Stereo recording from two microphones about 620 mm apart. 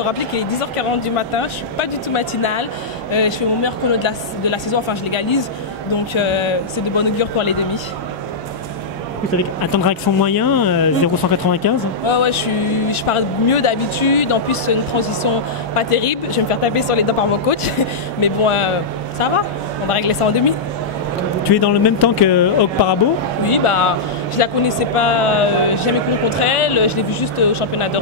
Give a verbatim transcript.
Rappelez qu'il est dix heures quarante du matin, je ne suis pas du tout matinale, euh, je fais mon meilleur chrono de la, de la saison, enfin je légalise, donc euh, c'est de bon augure pour les demi. Vous avez un temps de réaction moyen, euh, zéro virgule cent quatre-vingt-quinze. Ouais, ouais, je, suis, je pars mieux d'habitude, en plus c'est une transition pas terrible, je vais me faire taper sur les dents par mon coach, mais bon, euh, ça va, on va régler ça en demi. Tu es dans le même temps que Hog Parabo? Oui, bah, je la connaissais pas, euh, j'ai jamais couru contre elle, je l'ai vue juste au championnat d'Europe.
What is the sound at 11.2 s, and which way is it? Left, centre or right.
Speech, left.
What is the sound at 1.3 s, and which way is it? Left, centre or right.
Speech, left.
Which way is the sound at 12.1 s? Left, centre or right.
Left.